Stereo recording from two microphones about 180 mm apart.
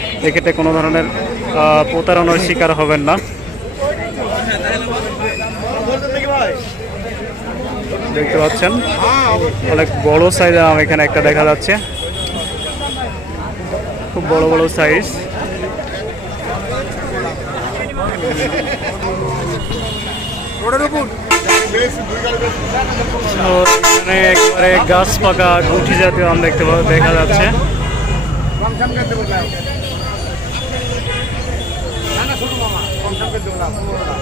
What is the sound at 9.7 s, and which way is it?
Speech, 20° right (ahead or behind).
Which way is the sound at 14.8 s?
5° right (ahead or behind).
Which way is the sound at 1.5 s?
Centre (ahead or behind).